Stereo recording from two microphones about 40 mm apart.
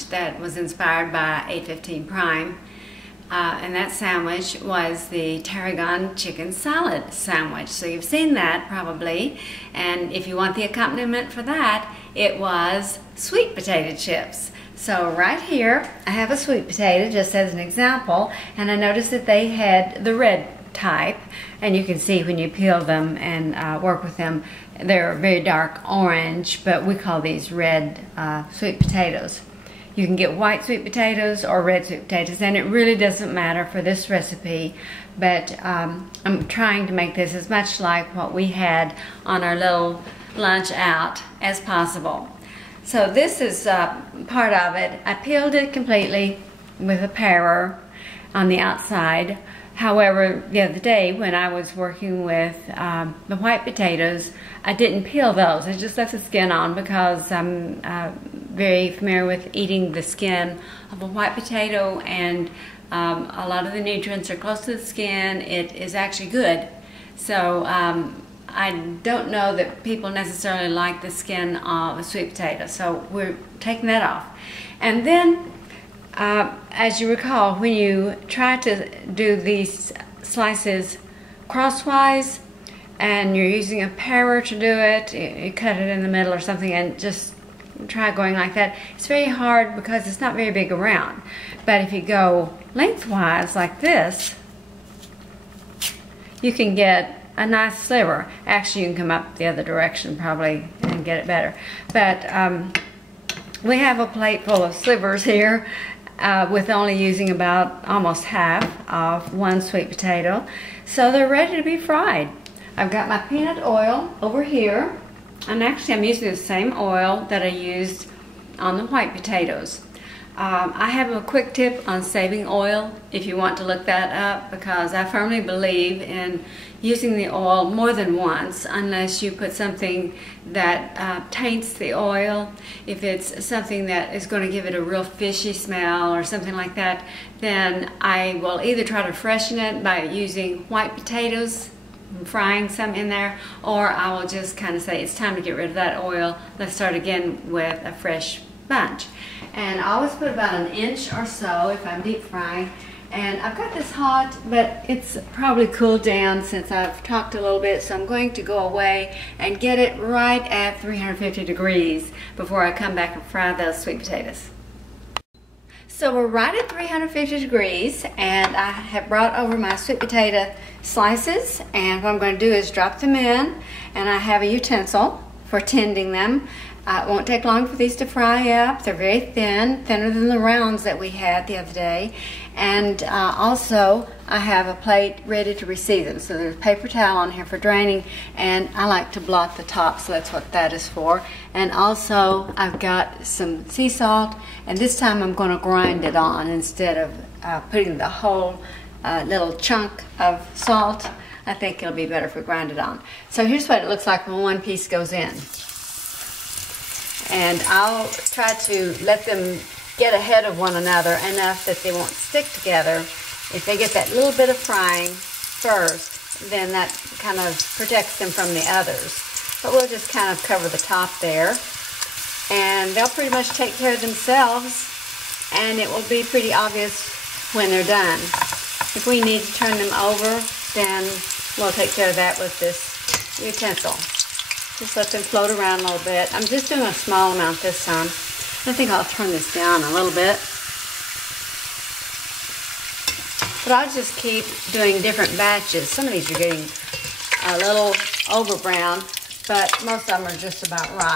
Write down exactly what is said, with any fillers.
that was inspired by eight fifteen Prime. Uh, and that sandwich was the tarragon chicken salad sandwich. So you've seen that probably. And if you want the accompaniment for that, it was sweet potato chips. So right here, I have a sweet potato just as an example. And I noticed that they had the red type. And you can see when you peel them and uh, work with them, they're very dark orange, but we call these red uh, sweet potatoes. You can get white sweet potatoes or red sweet potatoes, and it really doesn't matter for this recipe, but um, I'm trying to make this as much like what we had on our little lunch out as possible. So this is uh, part of it. I peeled it completely with a parer on the outside. However, the other day when I was working with um, the white potatoes, I didn't peel those. I just left the skin on because I'm uh, very familiar with eating the skin of a white potato, and um, a lot of the nutrients are close to the skin. It is actually good. So um, I don't know that people necessarily like the skin of a sweet potato, so we're taking that off. And then Uh, as you recall, when you try to do these slices crosswise and you're using a parer to do it, you cut it in the middle or something and just try going like that. It's very hard because it's not very big around. But if you go lengthwise like this, you can get a nice sliver. Actually, you can come up the other direction probably and get it better. But um, we have a plate full of slivers here. Uh, with only using about almost half of one sweet potato. So they're ready to be fried. I've got my peanut oil over here, and actually I'm using the same oil that I used on the white potatoes. Um, I have a quick tip on saving oil if you want to look that up, because I firmly believe in using the oil more than once unless you put something that uh, taints the oil. If it's something that is going to give it a real fishy smell or something like that, then I will either try to freshen it by using white potatoes, frying some in there, or I will just kind of say it's time to get rid of that oil. Let's start again with a fresh bunch. And I always put about an inch or so if I'm deep frying. And I've got this hot, but it's probably cooled down since I've talked a little bit, so I'm going to go away and get it right at three hundred fifty degrees before I come back and fry those sweet potatoes. So we're right at three hundred fifty degrees, and I have brought over my sweet potato slices, and what I'm going to do is drop them in, and I have a utensil for tending them. Uh, it won't take long for these to fry up. They're very thin, thinner than the rounds that we had the other day. And uh, also, I have a plate ready to receive them. So there's a paper towel on here for draining, and I like to blot the top, so that's what that is for. And also, I've got some sea salt, and this time I'm going to grind it on instead of uh, putting the whole uh, little chunk of salt. I think it'll be better if we grind it on. So here's what it looks like when one piece goes in. And I'll try to let them get ahead of one another enough that they won't stick together. If they get that little bit of frying first, then that kind of protects them from the others. But we'll just kind of cover the top there. And they'll pretty much take care of themselves, and it will be pretty obvious when they're done. If we need to turn them over, then we'll take care of that with this utensil. Just let them float around a little bit. I'm just doing a small amount this time. I think I'll turn this down a little bit. But I'll just keep doing different batches. Some of these are getting a little over brown, but most of them are just about right.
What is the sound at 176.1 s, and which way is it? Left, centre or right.
A woman's voice, centre.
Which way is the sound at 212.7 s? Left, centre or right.
Centre.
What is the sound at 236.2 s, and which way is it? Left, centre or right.
Speech, centre.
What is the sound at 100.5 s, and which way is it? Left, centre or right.
Drawer open or close, centre.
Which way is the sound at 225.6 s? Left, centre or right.
Centre.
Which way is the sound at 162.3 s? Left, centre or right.
Centre.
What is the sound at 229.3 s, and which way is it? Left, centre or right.
Speech, centre.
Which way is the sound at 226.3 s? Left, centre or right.
Centre.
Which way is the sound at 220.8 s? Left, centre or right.
Left.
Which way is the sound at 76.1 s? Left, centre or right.
Centre.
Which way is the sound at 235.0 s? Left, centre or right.
Left.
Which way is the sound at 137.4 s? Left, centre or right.
Centre.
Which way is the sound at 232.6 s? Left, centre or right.
Centre.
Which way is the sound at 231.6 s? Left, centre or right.
Centre.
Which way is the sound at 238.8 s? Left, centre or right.
Left.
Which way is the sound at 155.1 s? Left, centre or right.
Right.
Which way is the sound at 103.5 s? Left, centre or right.
Right.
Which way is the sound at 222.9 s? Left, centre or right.
Centre.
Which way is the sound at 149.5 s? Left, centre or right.
Centre.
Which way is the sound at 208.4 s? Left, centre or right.
Centre.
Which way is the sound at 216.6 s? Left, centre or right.
Left.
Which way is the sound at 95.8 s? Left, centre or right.
Centre.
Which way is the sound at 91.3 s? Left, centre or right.
Right.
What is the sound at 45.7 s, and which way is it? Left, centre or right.
A woman's voice, right.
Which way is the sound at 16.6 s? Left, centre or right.
Right.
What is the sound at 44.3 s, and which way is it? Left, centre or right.
A woman's voice, centre.